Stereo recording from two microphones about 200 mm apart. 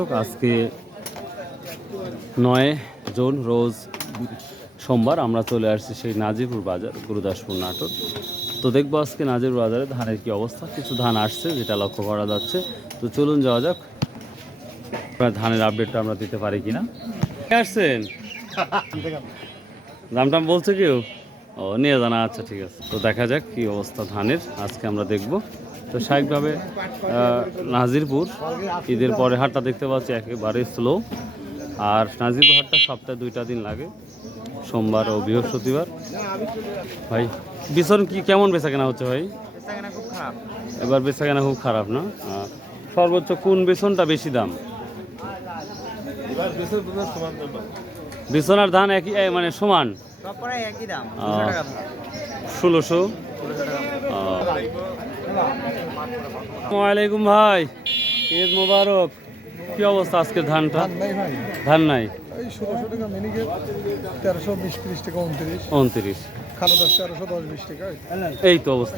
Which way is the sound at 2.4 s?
5° right (ahead or behind).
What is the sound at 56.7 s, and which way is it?
Speech, centre (ahead or behind).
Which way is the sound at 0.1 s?
10° right (ahead or behind).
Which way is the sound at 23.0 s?
5° right (ahead or behind).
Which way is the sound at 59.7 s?
5° right (ahead or behind).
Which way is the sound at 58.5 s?
15° right (ahead or behind).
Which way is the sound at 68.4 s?
10° right (ahead or behind).